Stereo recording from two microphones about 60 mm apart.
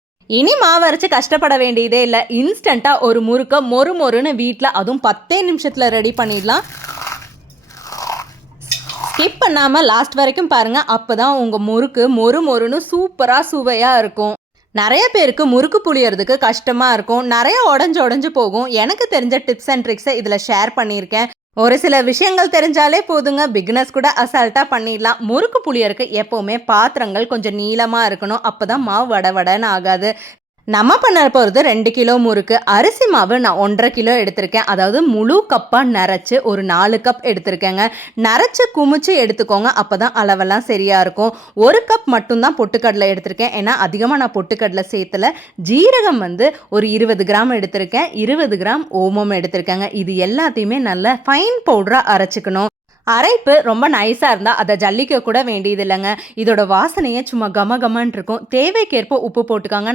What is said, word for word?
இனி மாவு அரைச்சு கஷ்டப்பட வேண்டியதே இல்லை. இன்ஸ்டண்ட்டாக ஒரு முறுக்க மொறு மொறுன்னு வீட்டில் அதுவும் பத்தே நிமிஷத்தில் ரெடி பண்ணிடலாம். ஸ்கிப் பண்ணாமல் லாஸ்ட் வரைக்கும் பாருங்கள், அப்போ தான் உங்கள் முறுக்கு மொறு மொறுன்னு சூப்பராக சுவையாக இருக்கும். நிறைய பேருக்கு முறுக்கு புளியறதுக்கு கஷ்டமாக இருக்கும், நிறைய உடஞ்சி உடஞ்சி போகும். எனக்கு தெரிஞ்ச டிப்ஸ் அண்ட் ட்ரிக்ஸை இதில் ஷேர் பண்ணியிருக்கேன். ஒரு சில விஷயங்கள் தெரிஞ்சாலே போதுங்க, பிகினர்ஸ் கூட அசால்ட்டாக பண்ணிடலாம். முறுக்கு புளியறதுக்கு எப்போவுமே பாத்திரங்கள் கொஞ்சம் நீளமாக இருக்கணும், அப்போ தான் மாவு வட வடன்னு ஆகாது. நம்ம பண்ண போகிறது ரெண்டு கிலோ முறுக்கு. அரிசி மாவு நான் ஒன்றரை கிலோ எடுத்திருக்கேன், அதாவது முழு கப்பாக நிறச்சி ஒரு நாலு கப் எடுத்திருக்கேங்க. நிறச்சி குமிச்சு எடுத்துக்கோங்க, அப்போ தான் அளவெல்லாம் சரியாக இருக்கும். ஒரு கப் மட்டும்தான் பொட்டுக்கடலை எடுத்திருக்கேன், ஏன்னா அதிகமாக நான் பொட்டுக்கடலை சேர்த்துல. ஜீரகம் வந்து ஒரு இருபது கிராம் எடுத்திருக்கேன், இருபது கிராம் ஓமம் எடுத்திருக்கேங்க. இது எல்லாத்தையுமே நல்லா ஃபைன் பவுடராக அரைச்சிக்கணும். அரைப்பு ரொம்ப நைஸாக இருந்தால் அதை ஜல்லிக்க கூட வேண்டியது இல்லைங்க. இதோட வாசனையே சும்மா கம கமன்னு இருக்கும். தேவைக்கேற்ப உப்பு போட்டுக்காங்க.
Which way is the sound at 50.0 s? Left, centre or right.
Right.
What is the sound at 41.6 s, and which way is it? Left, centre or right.
Speech, right.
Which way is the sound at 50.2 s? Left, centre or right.
Right.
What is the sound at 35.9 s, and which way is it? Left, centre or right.
A woman's voice, right.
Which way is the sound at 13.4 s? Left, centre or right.
Right.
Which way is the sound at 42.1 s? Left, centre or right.
Right.